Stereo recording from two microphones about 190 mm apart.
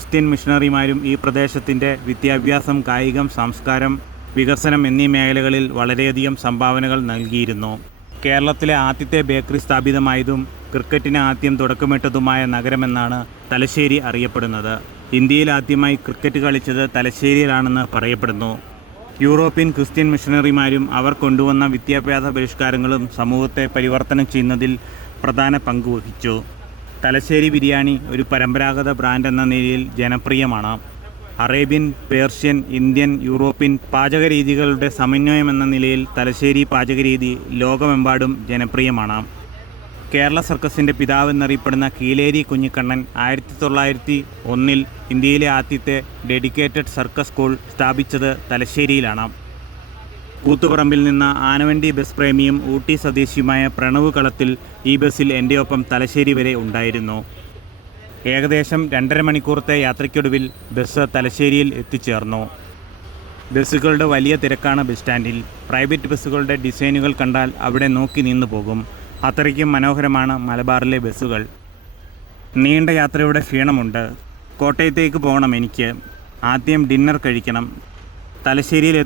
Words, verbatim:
Christian മിഷണറിമാരും ഈ പ്രദേശത്തിൻ്റെ വിദ്യാഭ്യാസം, കായികം, സംസ്കാരം, വികസനം എന്നീ മേഖലകളിൽ വളരെയധികം സംഭാവനകൾ നൽകിയിരുന്നു. കേരളത്തിലെ ആദ്യത്തെ ബേക്കറി സ്ഥാപിതമായതും ക്രിക്കറ്റിന് ആദ്യം തുടക്കമിട്ടതുമായ നഗരമെന്നാണ് തലശ്ശേരി അറിയപ്പെടുന്നത്. ഇന്ത്യയിൽ ആദ്യമായി ക്രിക്കറ്റ് കളിച്ചത് തലശ്ശേരിയിലാണെന്ന് പറയപ്പെടുന്നു. യൂറോപ്യൻ ക്രിസ്ത്യൻ മിഷണറിമാരും അവർ കൊണ്ടുവന്ന വിദ്യാഭ്യാസ പരിഷ്കാരങ്ങളും സമൂഹത്തെ പരിവർത്തനം ചെയ്യുന്നതിൽ പ്രധാന പങ്ക് വഹിച്ചു. തലശ്ശേരി ബിരിയാണി ഒരു പരമ്പരാഗത ബ്രാൻഡ് എന്ന നിലയിൽ ജനപ്രിയമാണ്. അറേബ്യൻ, പേർഷ്യൻ, ഇന്ത്യൻ, യൂറോപ്യൻ പാചകരീതികളുടെ സമന്വയം എന്ന നിലയിൽ തലശ്ശേരി പാചകരീതി ലോകമെമ്പാടും ജനപ്രിയമാണ്. കേരള സർക്കസിൻ്റെ പിതാവ് എന്നറിയപ്പെടുന്ന കീലേരി കുഞ്ഞിക്കണ്ണൻ ആയിരത്തി തൊള്ളായിരത്തി ഒന്നിൽ ഇന്ത്യയിലെ ആദ്യത്തെ ഡെഡിക്കേറ്റഡ് സർക്കസ് സ്കൂൾ സ്ഥാപിച്ചത് തലശ്ശേരിയിലാണ്. കൂത്തുപറമ്പിൽ നിന്ന് ആനവണ്ടി ബസ് പ്രേമിയും ഊട്ടി സ്വദേശിയുമായ പ്രണവ് കളത്തിൽ ഈ ബസ്സിൽ എൻ്റെ ഒപ്പം തലശ്ശേരി വരെ ഉണ്ടായിരുന്നു. ഏകദേശം രണ്ടര മണിക്കൂറത്തെ യാത്രയ്ക്കൊടുവിൽ ബസ് തലശ്ശേരിയിൽ എത്തിച്ചേർന്നു. ബസ്സുകളുടെ വലിയ തിരക്കാണ് ബസ് സ്റ്റാൻഡിൽ. പ്രൈവറ്റ് ബസ്സുകളുടെ ഡിസൈനുകൾ കണ്ടാൽ അവിടെ നോക്കി നിന്നു പോകും. അത്രയ്ക്കും മനോഹരമാണ് മലബാറിലെ ബസ്സുകൾ. നീണ്ട യാത്രയുടെ ക്ഷീണമുണ്ട്. കോട്ടയത്തേക്ക് പോകണം എനിക്ക്. ആദ്യം ഡിന്നർ കഴിക്കണം. തലശ്ശേരിയിൽ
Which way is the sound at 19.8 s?
50° right (ahead or behind).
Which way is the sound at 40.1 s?
45° right (ahead or behind).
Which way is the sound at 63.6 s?
45° right (ahead or behind).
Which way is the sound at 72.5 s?
50° right (ahead or behind).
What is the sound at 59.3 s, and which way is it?
Speech, 45° right (ahead or behind).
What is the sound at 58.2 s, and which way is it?
Speech, 50° right (ahead or behind).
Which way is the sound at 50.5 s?
55° right (ahead or behind).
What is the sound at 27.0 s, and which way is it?
A man's voice, 50° right (ahead or behind).